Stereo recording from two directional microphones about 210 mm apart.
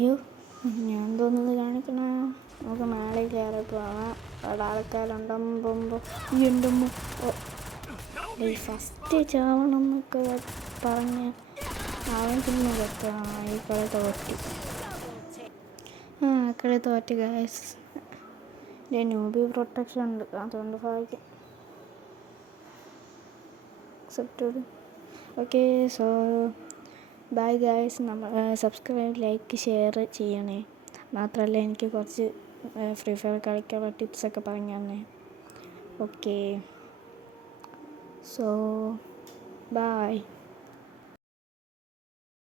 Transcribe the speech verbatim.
അയ്യോ ഞാൻ തോന്നുന്നത് കാണിക്കണേ. നമുക്ക് മേലെ കയറി പോവാം. അവിടെ ആൾക്കാരുണ്ടാകുമ്പോൾ വീണ്ടും ഫസ്റ്റ് ചാവണം എന്നൊക്കെ പറഞ്ഞ് അവൻ പിന്നെ വെക്കാം. ഈ കളി തോറ്റി ആ കളി തോറ്റി ഗൈസ്. നൂബി പ്രൊട്ടക്ഷൻ ഉണ്ട്, അതുകൊണ്ട് ഭാഗ്യം. Accepted. Okay, so bye guys. നമ്മൾ സബ്സ്ക്രൈബ് ലൈക്ക് ഷെയർ ചെയ്യണേ. മാത്രമല്ല എനിക്ക് കുറച്ച് ഫ്രീ ഫയർ കളിക്കാനുള്ള ടിപ്സൊക്കെ പറഞ്ഞു തന്നെ. Okay, so by.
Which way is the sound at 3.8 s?
Centre (ahead or behind).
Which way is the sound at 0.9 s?
25° right (ahead or behind).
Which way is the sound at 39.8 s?
30° right (ahead or behind).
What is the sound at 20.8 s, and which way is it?
Speech, 15° right (ahead or behind).